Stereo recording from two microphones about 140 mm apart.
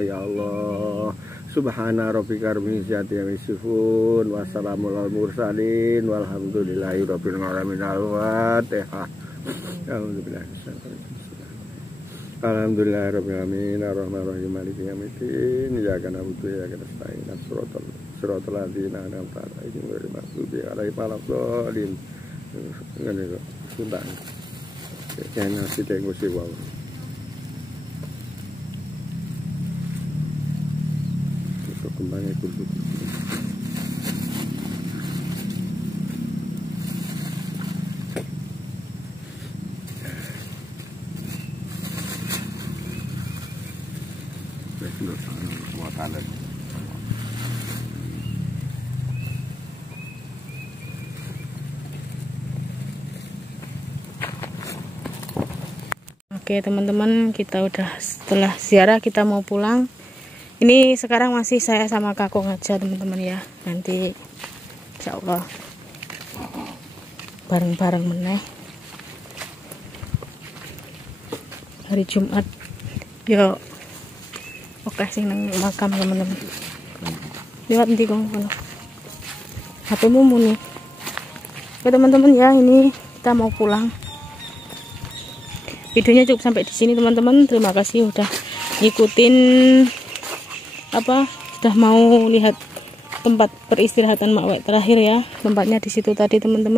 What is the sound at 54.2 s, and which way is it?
Walk, 20° left (ahead or behind).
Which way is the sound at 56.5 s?
5° left (ahead or behind).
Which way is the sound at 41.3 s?
25° right (ahead or behind).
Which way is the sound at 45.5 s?
20° right (ahead or behind).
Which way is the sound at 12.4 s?
15° right (ahead or behind).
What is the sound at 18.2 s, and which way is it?
Speech, 15° right (ahead or behind).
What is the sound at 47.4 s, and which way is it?
Vehicle, 30° right (ahead or behind).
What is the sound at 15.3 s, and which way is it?
Speech, 20° right (ahead or behind).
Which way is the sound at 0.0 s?
15° right (ahead or behind).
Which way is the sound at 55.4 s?
Centre (ahead or behind).